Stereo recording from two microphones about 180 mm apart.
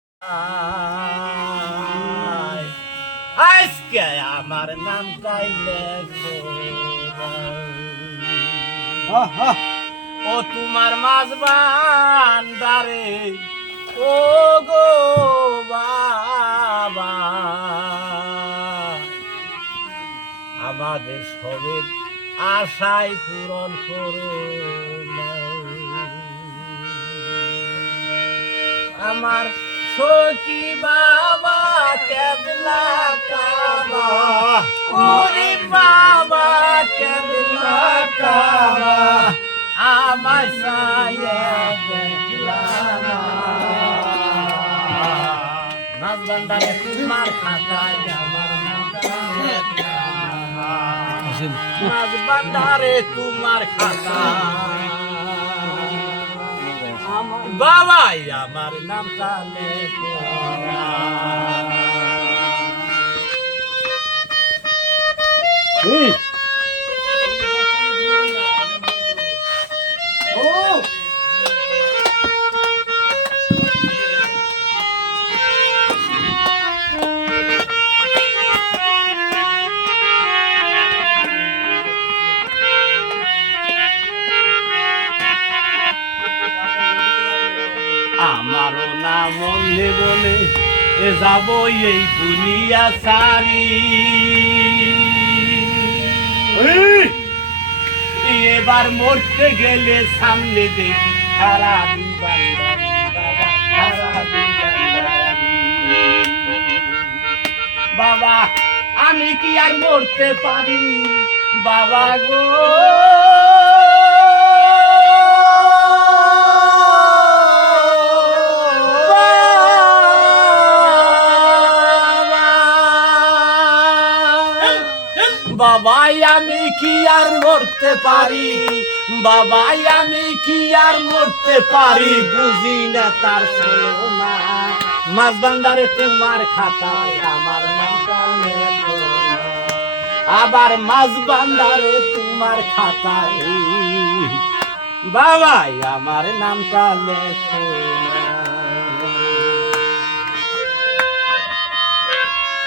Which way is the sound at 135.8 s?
30° right (ahead or behind).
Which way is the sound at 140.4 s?
25° right (ahead or behind).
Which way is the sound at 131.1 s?
35° right (ahead or behind).